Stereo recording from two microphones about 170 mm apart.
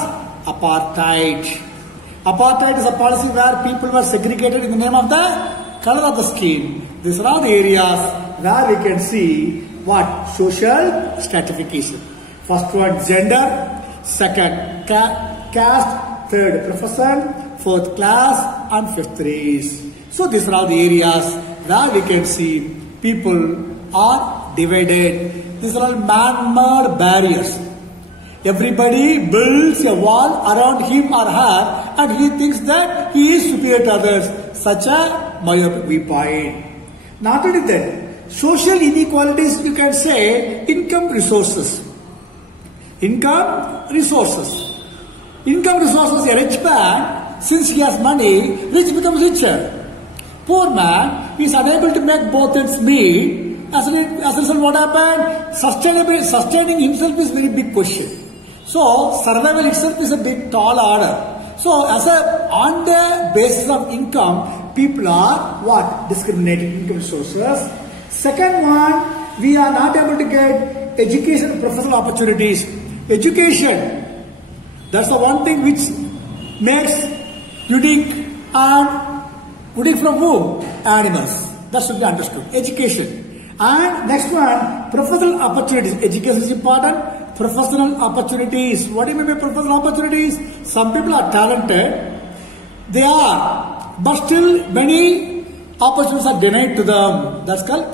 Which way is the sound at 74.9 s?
45° right (ahead or behind).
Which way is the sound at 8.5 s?
55° right (ahead or behind).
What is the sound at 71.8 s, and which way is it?
A man's voice, 50° right (ahead or behind).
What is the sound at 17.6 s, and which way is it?
A man's voice, 45° right (ahead or behind).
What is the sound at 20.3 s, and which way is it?
A man's voice, 45° right (ahead or behind).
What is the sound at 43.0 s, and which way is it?
A woman's voice, 45° right (ahead or behind).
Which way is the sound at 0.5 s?
45° right (ahead or behind).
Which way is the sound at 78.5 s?
35° right (ahead or behind).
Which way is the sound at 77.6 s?
35° right (ahead or behind).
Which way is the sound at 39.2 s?
50° right (ahead or behind).